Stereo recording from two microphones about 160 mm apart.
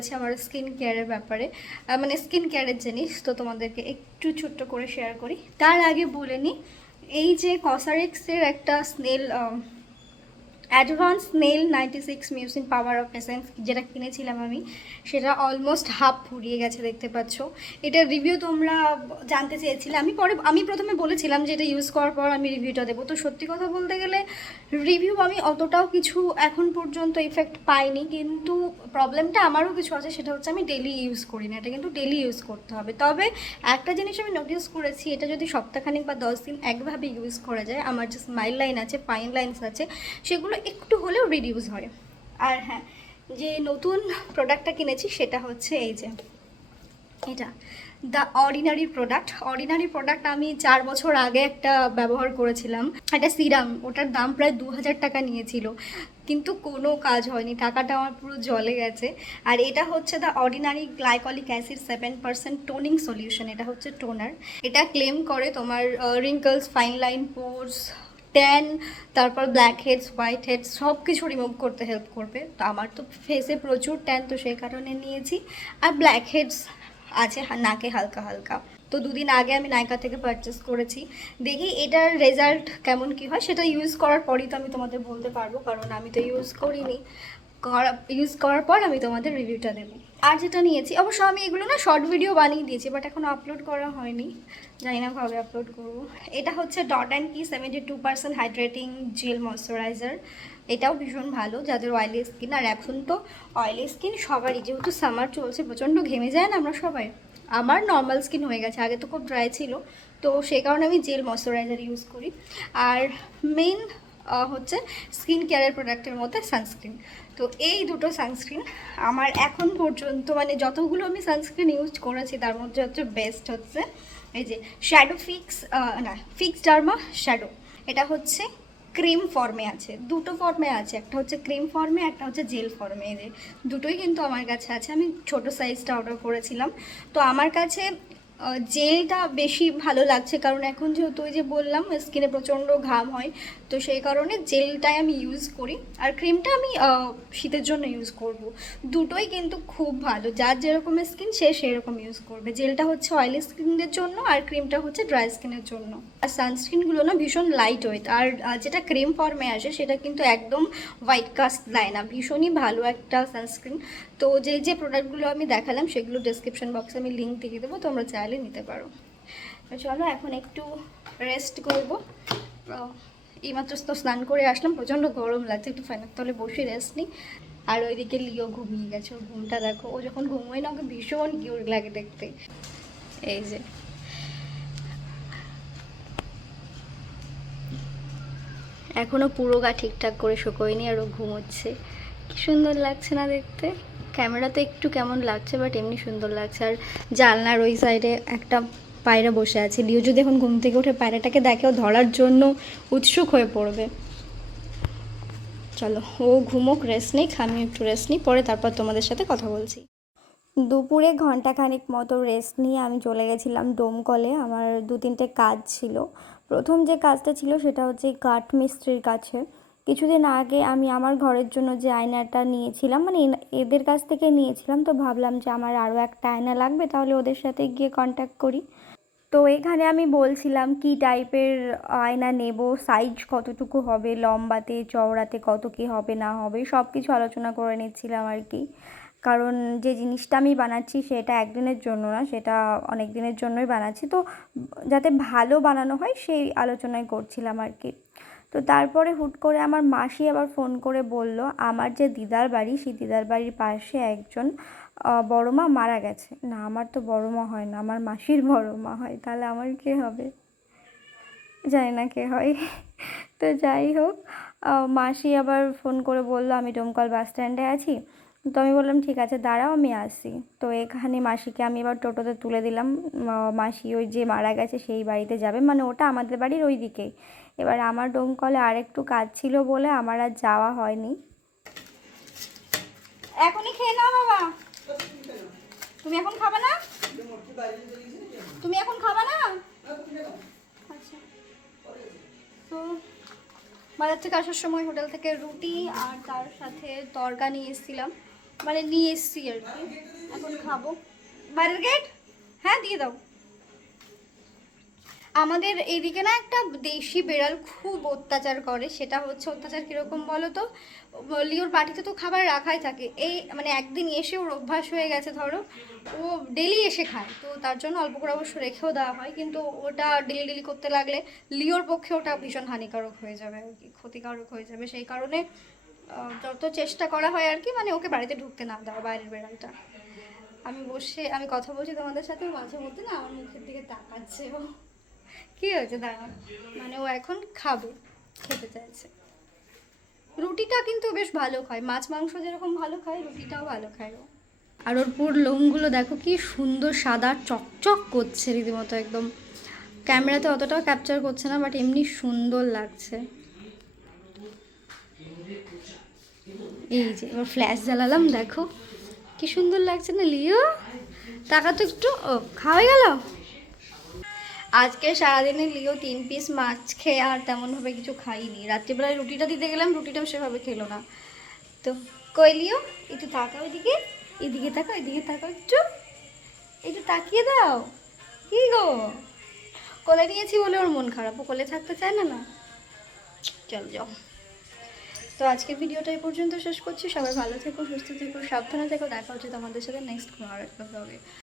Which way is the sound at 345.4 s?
10° right (ahead or behind).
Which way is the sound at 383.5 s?
Centre (ahead or behind).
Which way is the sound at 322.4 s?
Centre (ahead or behind).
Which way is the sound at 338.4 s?
15° right (ahead or behind).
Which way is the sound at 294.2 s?
5° left (ahead or behind).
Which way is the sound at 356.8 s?
15° right (ahead or behind).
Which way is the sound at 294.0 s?
5° right (ahead or behind).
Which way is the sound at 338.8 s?
5° left (ahead or behind).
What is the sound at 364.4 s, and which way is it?
A woman's voice, centre (ahead or behind).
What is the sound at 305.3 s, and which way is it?
A woman's voice, centre (ahead or behind).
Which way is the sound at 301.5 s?
Centre (ahead or behind).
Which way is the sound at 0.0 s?
Centre (ahead or behind).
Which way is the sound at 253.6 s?
10° left (ahead or behind).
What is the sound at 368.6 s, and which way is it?
A woman's voice, centre (ahead or behind).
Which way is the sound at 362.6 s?
15° right (ahead or behind).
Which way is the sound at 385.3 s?
Centre (ahead or behind).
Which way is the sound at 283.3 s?
5° right (ahead or behind).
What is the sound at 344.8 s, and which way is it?
Speech, 10° right (ahead or behind).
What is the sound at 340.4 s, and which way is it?
A woman's voice, 5° left (ahead or behind).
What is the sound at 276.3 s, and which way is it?
A child's voice, centre (ahead or behind).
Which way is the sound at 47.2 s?
Centre (ahead or behind).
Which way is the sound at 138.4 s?
Centre (ahead or behind).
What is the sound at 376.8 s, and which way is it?
A woman's voice, 15° left (ahead or behind).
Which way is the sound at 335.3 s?
5° right (ahead or behind).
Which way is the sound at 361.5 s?
Centre (ahead or behind).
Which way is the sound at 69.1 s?
Centre (ahead or behind).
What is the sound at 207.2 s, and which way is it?
A woman's voice, centre (ahead or behind).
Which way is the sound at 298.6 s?
5° right (ahead or behind).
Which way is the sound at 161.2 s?
5° right (ahead or behind).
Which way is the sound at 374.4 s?
10° left (ahead or behind).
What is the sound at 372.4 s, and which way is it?
A woman's voice, centre (ahead or behind).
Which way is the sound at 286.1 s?
5° right (ahead or behind).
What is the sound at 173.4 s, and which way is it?
A woman's voice, centre (ahead or behind).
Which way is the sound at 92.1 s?
Centre (ahead or behind).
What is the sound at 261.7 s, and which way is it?
A woman's voice, 10° left (ahead or behind).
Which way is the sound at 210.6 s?
35° left (ahead or behind).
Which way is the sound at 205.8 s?
5° right (ahead or behind).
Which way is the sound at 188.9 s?
10° right (ahead or behind).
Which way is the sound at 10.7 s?
5° right (ahead or behind).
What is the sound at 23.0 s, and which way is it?
A woman's voice, 5° right (ahead or behind).